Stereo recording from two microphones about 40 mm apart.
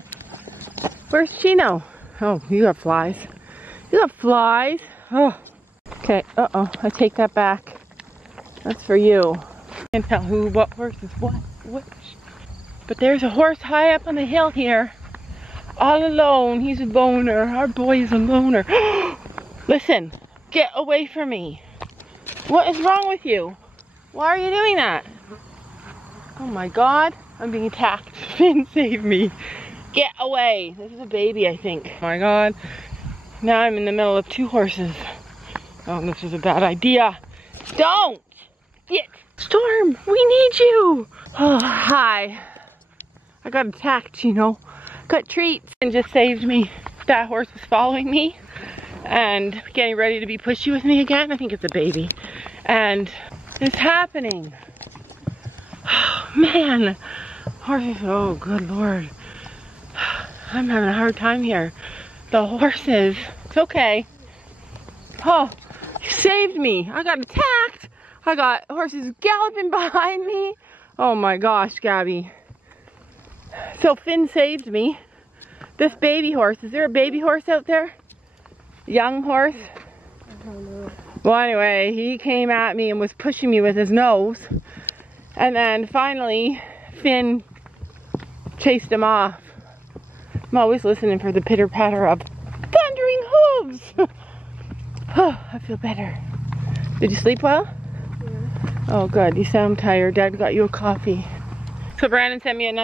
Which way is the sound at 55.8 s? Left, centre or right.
Right.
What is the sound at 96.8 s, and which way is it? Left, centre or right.
Dog, right.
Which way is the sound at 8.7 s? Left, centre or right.
Right.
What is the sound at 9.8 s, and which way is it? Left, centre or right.
Speech, centre.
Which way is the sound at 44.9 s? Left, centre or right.
Right.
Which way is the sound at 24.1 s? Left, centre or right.
Centre.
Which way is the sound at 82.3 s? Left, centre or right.
Right.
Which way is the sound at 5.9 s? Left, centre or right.
Right.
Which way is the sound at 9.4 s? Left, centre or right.
Right.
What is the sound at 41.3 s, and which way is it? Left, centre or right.
Gasp, right.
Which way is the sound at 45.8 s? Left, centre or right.
Centre.